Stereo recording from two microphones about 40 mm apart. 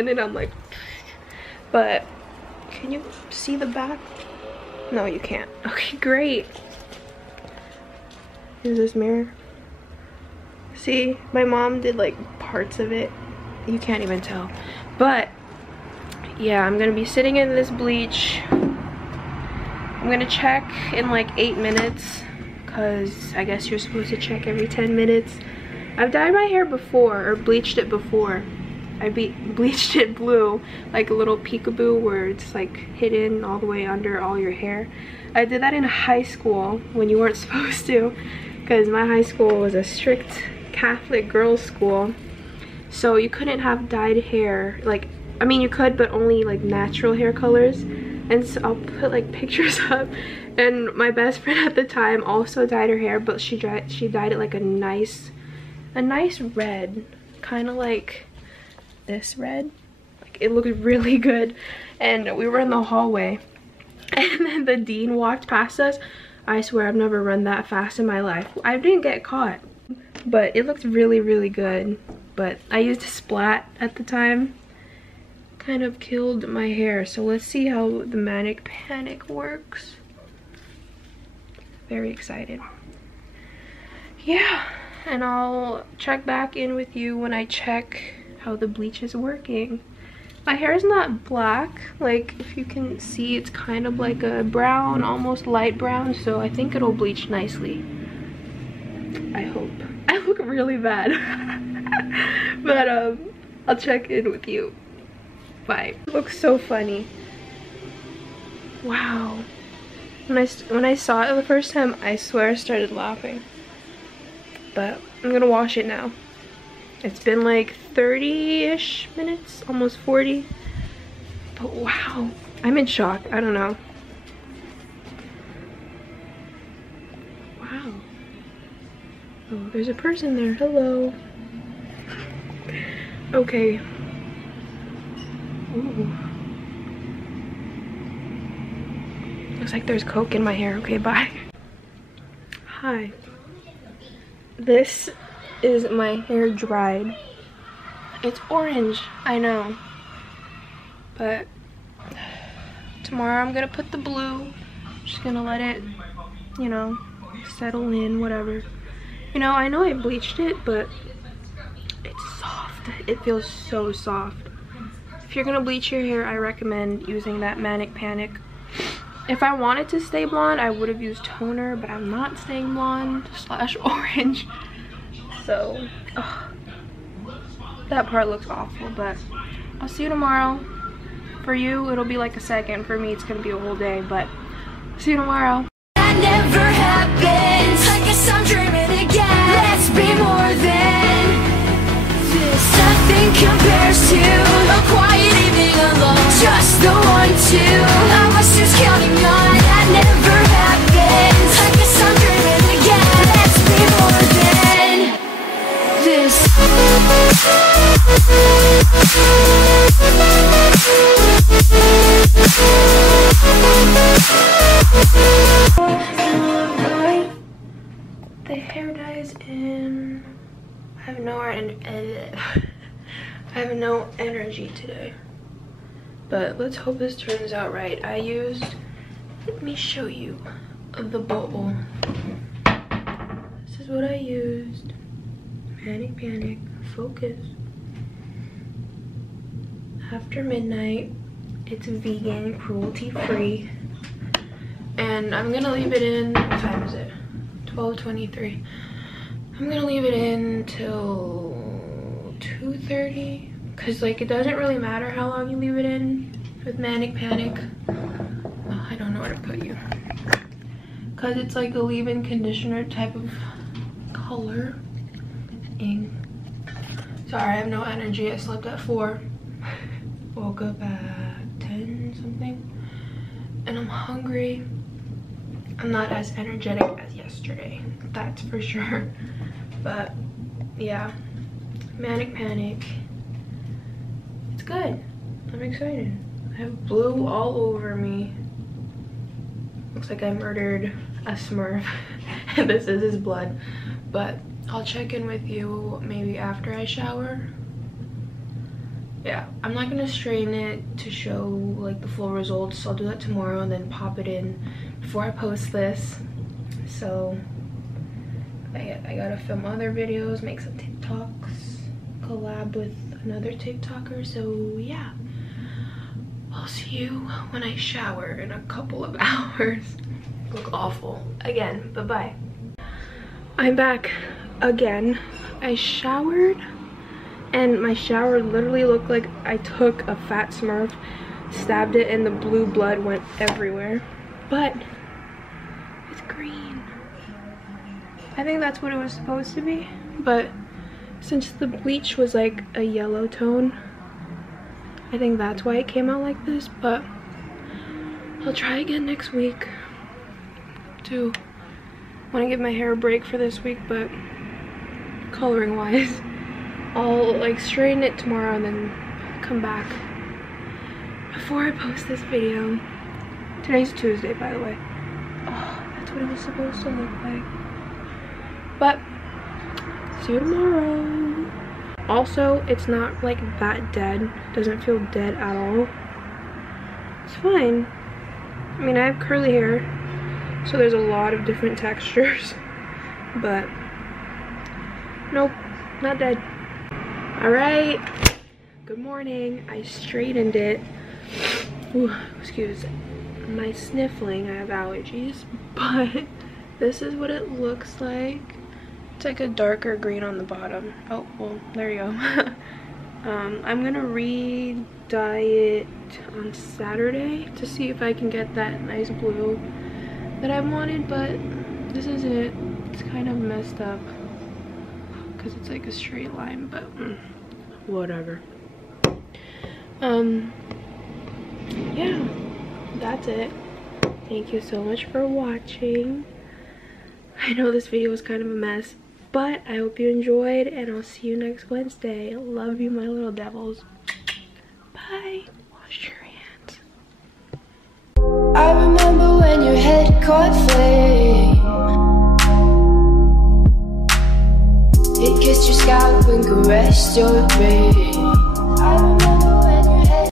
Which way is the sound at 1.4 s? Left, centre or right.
Centre.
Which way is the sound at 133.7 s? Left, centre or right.
Centre.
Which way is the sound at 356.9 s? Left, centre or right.
Centre.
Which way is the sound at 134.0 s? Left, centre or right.
Centre.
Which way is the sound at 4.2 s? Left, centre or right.
Centre.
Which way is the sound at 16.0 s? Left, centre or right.
Centre.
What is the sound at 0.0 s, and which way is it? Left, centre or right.
Speech, centre.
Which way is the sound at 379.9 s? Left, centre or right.
Right.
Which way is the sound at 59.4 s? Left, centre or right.
Centre.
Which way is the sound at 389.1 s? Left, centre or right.
Centre.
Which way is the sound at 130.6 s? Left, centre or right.
Centre.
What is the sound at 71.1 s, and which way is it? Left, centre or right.
Speech, centre.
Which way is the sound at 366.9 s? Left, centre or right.
Centre.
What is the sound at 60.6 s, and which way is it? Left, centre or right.
A woman's voice, centre.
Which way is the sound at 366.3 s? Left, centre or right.
Left.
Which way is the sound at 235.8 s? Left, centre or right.
Centre.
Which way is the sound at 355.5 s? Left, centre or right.
Centre.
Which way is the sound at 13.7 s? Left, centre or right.
Left.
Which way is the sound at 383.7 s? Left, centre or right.
Right.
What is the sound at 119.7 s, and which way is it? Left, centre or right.
A woman's voice, centre.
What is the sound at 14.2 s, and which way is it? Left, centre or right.
Speech, centre.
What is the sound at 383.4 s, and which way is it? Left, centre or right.
Speech, centre.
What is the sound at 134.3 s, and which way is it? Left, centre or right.
Vehicle, centre.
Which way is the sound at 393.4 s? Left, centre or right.
Centre.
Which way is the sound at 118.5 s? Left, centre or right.
Centre.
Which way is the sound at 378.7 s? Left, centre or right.
Centre.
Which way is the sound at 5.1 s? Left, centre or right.
Centre.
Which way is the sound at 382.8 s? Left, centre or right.
Centre.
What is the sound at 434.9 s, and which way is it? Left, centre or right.
Whispering, centre.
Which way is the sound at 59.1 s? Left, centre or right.
Left.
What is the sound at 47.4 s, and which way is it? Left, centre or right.
A woman's voice, centre.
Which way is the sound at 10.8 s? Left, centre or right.
Left.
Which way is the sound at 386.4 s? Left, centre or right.
Right.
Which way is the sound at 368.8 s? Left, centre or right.
Centre.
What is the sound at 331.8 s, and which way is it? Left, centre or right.
A woman's voice, centre.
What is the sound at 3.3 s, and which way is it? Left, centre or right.
Speech, left.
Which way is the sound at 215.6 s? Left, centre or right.
Centre.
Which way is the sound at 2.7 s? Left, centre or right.
Centre.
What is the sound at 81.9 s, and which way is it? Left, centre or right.
Speech, centre.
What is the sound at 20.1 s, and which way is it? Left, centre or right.
A woman's voice, centre.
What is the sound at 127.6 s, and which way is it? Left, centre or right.
Music, centre.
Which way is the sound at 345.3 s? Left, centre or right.
Centre.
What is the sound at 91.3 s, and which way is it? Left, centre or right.
Speech, centre.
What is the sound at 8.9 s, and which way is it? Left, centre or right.
Speech, centre.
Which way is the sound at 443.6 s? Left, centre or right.
Centre.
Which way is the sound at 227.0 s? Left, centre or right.
Centre.